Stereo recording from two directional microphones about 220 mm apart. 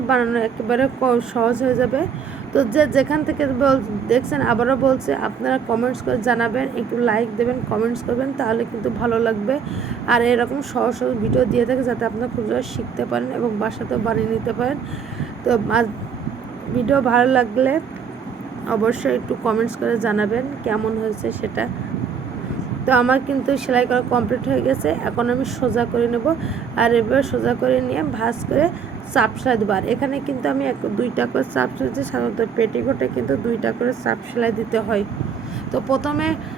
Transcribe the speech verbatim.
বানানো একেবারে সহজ হয়ে যাবে। তো যে যেখান থেকে দেখছেন আবারও বলছে আপনারা কমেন্টস করে জানাবেন, একটু লাইক দেবেন, কমেন্টস করবেন, তাহলে কিন্তু ভালো লাগবে। আর এরকম সহজ সহজ ভিডিও দিয়ে থাকে যাতে আপনারা খুব সহজ শিখতে পারেন এবং বাসাতেও বানিয়ে নিতে পারেন। তো ভিডিও ভালো লাগলে অবশ্যই একটু কমেন্টস করে জানাবেন কেমন হয়েছে সেটা। তো আমার কিন্তু সেলাই করা কমপ্লিট হয়ে গেছে, এখন আমি সোজা করে নেব। আর এবার সোজা করে নিয়ে ভাঁজ করে চাপ সেলাই দেবো। আর এখানে কিন্তু আমি এক দুইটা করে চাপ সেলাই, সাধারণত পেটিকোটে কিন্তু দুইটা করে চাপ সেলাই দিতে হয়। তো প্রথমে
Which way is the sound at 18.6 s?
5° right (ahead or behind).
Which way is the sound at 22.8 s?
5° right (ahead or behind).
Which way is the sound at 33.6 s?
15° right (ahead or behind).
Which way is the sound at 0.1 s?
Centre (ahead or behind).